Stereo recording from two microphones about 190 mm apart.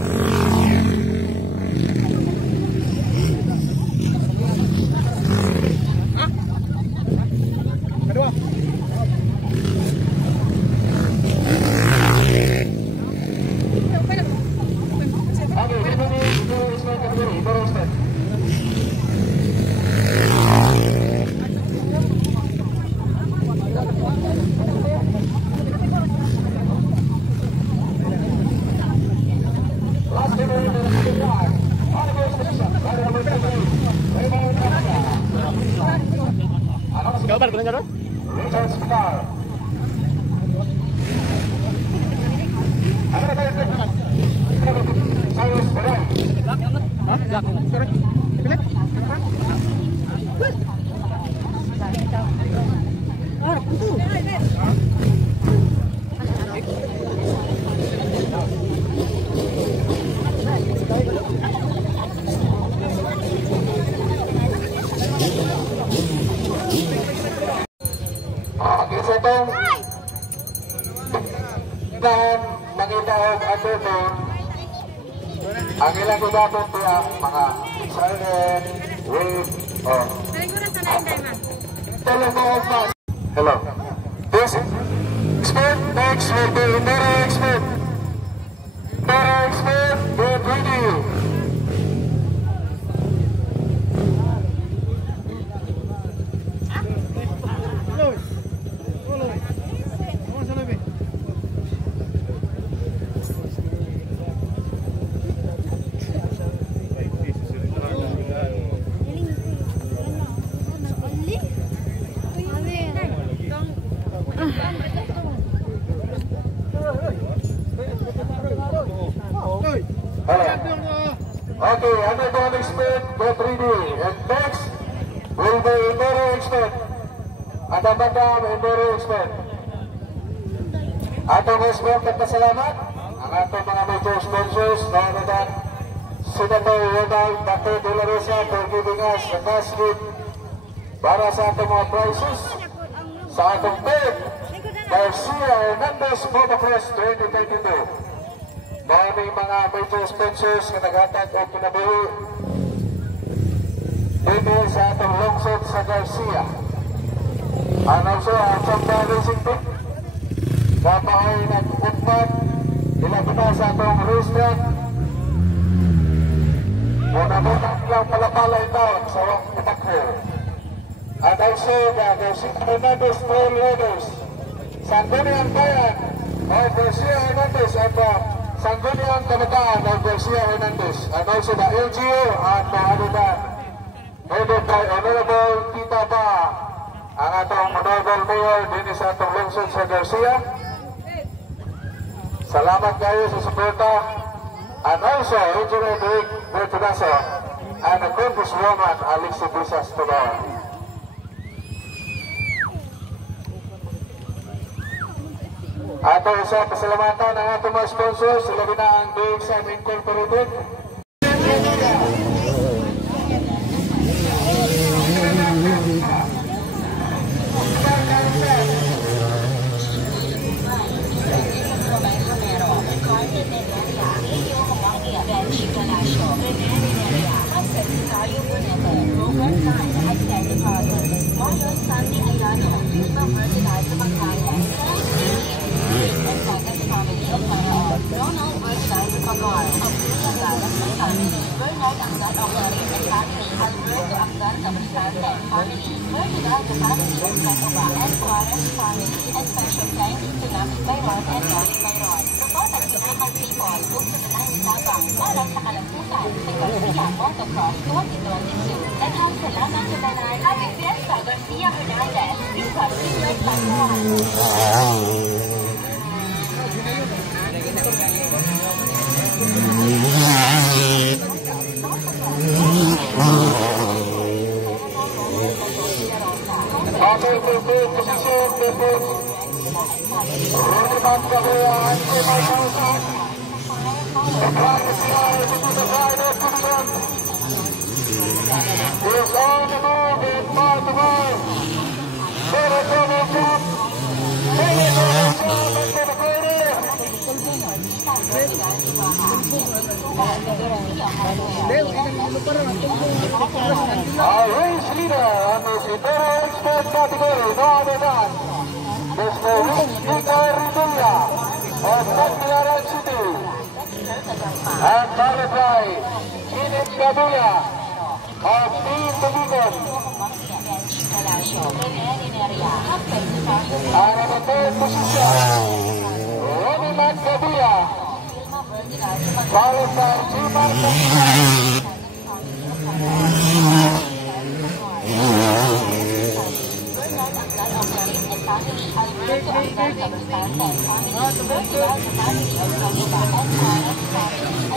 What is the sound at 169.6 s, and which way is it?
Clip-clop, 60° left (ahead or behind).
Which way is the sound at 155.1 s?
30° left (ahead or behind).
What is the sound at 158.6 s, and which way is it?
Speech, centre (ahead or behind).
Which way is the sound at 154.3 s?
60° left (ahead or behind).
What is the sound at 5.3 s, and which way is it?
Roaring cats, 10° left (ahead or behind).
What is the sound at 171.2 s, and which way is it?
A man's voice, 55° left (ahead or behind).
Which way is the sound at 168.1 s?
20° left (ahead or behind).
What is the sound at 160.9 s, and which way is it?
Music, 45° left (ahead or behind).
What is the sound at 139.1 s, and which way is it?
Speech, 35° right (ahead or behind).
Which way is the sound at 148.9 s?
55° left (ahead or behind).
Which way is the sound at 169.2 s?
40° left (ahead or behind).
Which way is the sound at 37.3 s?
60° right (ahead or behind).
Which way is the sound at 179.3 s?
25° right (ahead or behind).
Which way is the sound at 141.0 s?
10° right (ahead or behind).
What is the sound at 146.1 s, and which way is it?
Speech, 55° left (ahead or behind).